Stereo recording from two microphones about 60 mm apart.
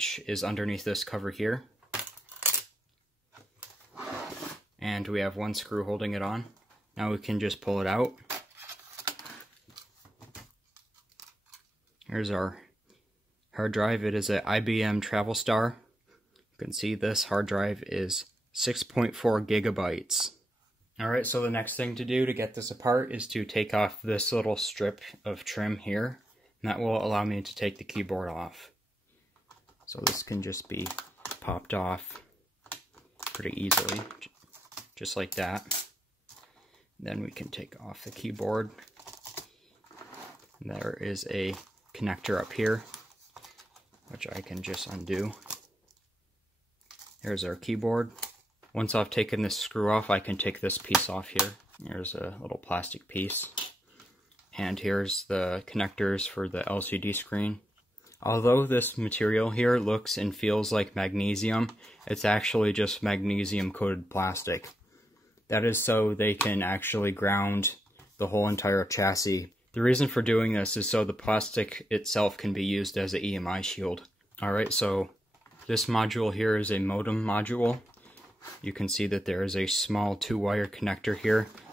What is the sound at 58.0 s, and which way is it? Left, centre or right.
Speech, left.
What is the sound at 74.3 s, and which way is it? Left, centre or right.
Speech, left.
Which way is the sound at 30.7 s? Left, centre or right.
Left.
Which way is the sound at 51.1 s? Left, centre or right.
Centre.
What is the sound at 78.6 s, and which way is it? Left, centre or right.
Speech, centre.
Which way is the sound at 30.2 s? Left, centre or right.
Left.